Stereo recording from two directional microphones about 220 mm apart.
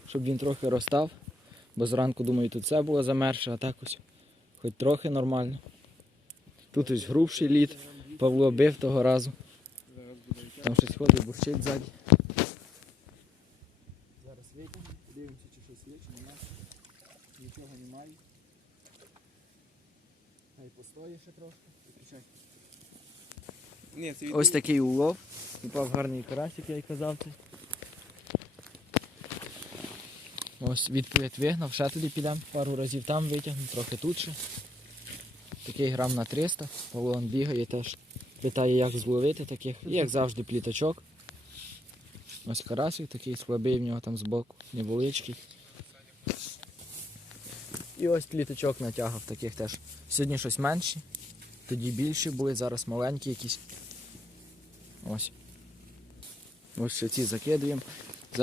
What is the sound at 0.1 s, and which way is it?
Speech, 30° right (ahead or behind).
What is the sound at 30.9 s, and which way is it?
Speech, 15° right (ahead or behind).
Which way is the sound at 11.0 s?
Centre (ahead or behind).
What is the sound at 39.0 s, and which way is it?
Speech, 30° right (ahead or behind).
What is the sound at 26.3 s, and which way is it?
Speech, 5° left (ahead or behind).